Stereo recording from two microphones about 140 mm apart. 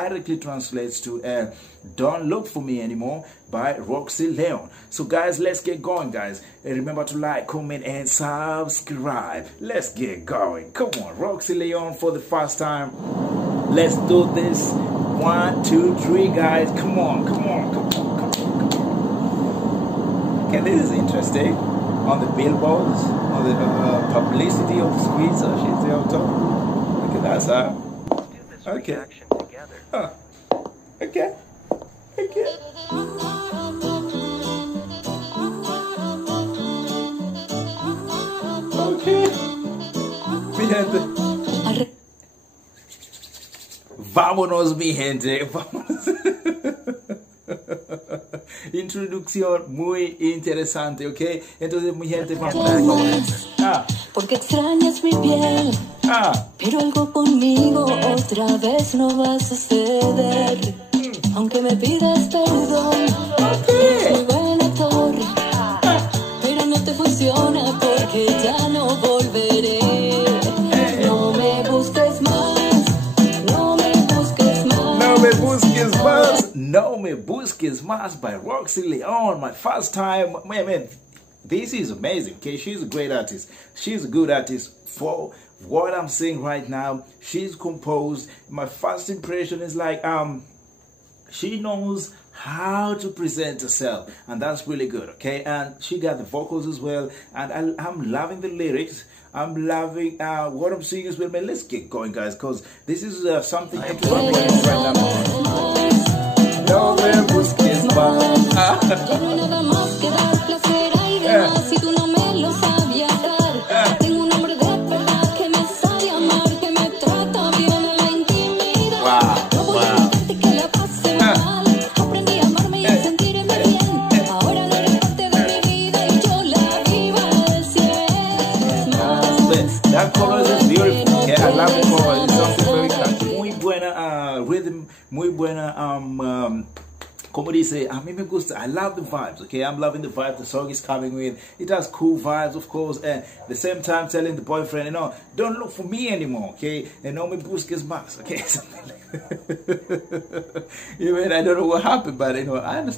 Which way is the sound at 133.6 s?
10° right (ahead or behind).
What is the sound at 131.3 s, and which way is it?
Music, 20° right (ahead or behind).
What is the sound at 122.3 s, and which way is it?
Music, 25° right (ahead or behind).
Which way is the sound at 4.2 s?
Centre (ahead or behind).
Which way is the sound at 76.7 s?
5° right (ahead or behind).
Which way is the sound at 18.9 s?
35° right (ahead or behind).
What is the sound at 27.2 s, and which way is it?
Speech, 10° right (ahead or behind).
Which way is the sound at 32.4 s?
25° right (ahead or behind).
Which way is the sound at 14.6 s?
40° right (ahead or behind).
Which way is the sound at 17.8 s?
30° left (ahead or behind).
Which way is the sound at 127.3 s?
25° right (ahead or behind).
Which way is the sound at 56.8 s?
25° right (ahead or behind).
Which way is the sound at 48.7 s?
10° right (ahead or behind).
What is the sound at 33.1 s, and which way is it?
Music, 25° right (ahead or behind).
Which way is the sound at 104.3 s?
25° right (ahead or behind).